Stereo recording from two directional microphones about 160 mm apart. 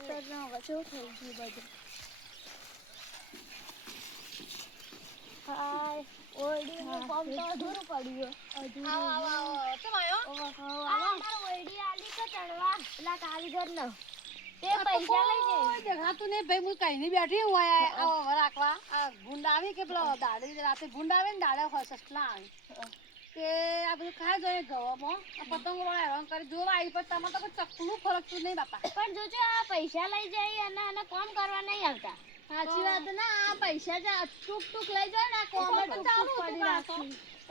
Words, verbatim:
કેવું થયું છે બધું. હાય ઓડી નું કામ તો અધૂરું પડ્યું. અધૂરું આવો આવો તો આયો. ઓહો આ મારો ઓડી આલી તો ચડવા પેલા કારીગર નો તે પૈસા લઈ જાય. દેખાતું ને ભાઈ હું કઈ ની બેઠી હું આ રાખવા આ ગુંડ આવી કે પેલો દાડી રાતે ગુંડ આવે ને દાડે સસલા આવે તે આ બધું ખાઈ જોઈએ ગવામાં આ પતંગ વાળા હેરાન કરી જોવા આવી પણ તમારે તો કોઈ ચકલું ફરકતું નહીં બાપા. પણ જોજો આ પૈસા લઈ જાય અને અને કામ કરવા નહીં આવતા. સાચી વાત ના આ પૈસા જ ટૂક ટૂક લઈ જાય ને કોમ તો ચાલુ પડી રાખી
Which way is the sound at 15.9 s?
55° left (ahead or behind).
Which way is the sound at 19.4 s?
50° left (ahead or behind).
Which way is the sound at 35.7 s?
40° left (ahead or behind).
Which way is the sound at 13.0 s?
10° left (ahead or behind).